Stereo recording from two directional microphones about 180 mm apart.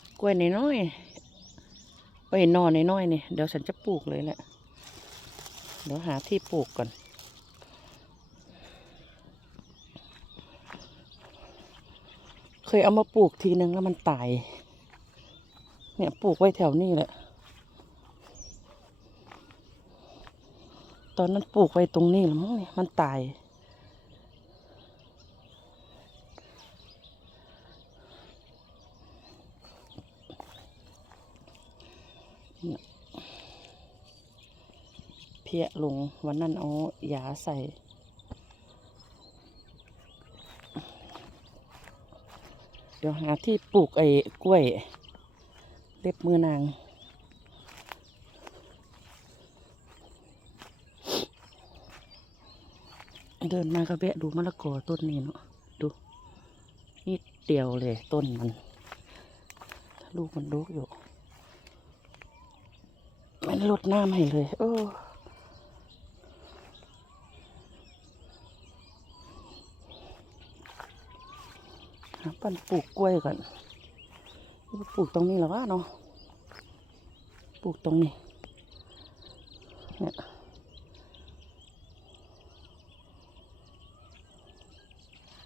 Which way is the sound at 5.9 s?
5° right (ahead or behind).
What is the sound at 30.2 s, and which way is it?
Horse, 10° right (ahead or behind).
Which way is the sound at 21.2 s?
Centre (ahead or behind).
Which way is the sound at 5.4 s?
20° right (ahead or behind).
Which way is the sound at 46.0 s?
45° right (ahead or behind).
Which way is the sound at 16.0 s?
15° right (ahead or behind).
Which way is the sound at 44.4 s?
40° right (ahead or behind).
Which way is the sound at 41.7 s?
5° right (ahead or behind).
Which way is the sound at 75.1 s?
20° right (ahead or behind).